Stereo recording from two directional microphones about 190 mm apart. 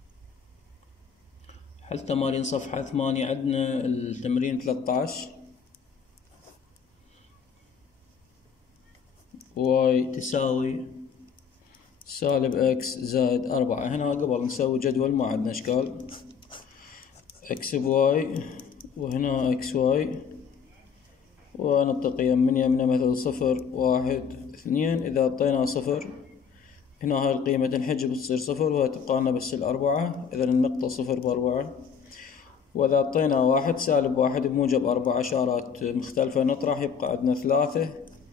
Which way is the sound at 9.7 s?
50° left (ahead or behind).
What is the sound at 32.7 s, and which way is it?
A man's voice, 45° left (ahead or behind).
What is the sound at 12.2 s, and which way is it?
A man's voice, 50° left (ahead or behind).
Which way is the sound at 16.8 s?
50° left (ahead or behind).